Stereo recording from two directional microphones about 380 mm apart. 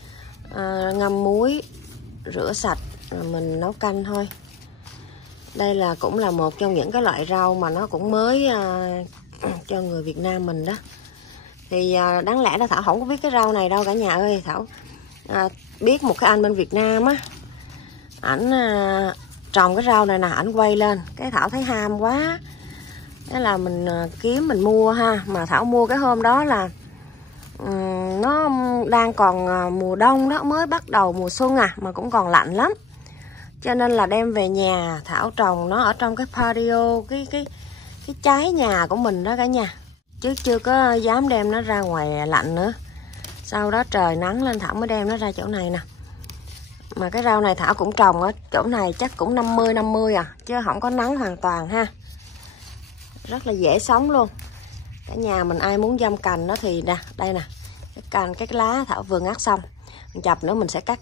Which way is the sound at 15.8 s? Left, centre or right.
Centre.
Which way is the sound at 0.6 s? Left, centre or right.
Centre.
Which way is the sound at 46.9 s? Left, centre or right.
Centre.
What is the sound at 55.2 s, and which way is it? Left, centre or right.
Speech, centre.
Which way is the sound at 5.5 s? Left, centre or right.
Centre.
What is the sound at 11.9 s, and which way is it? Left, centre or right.
Speech, centre.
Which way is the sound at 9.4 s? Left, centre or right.
Centre.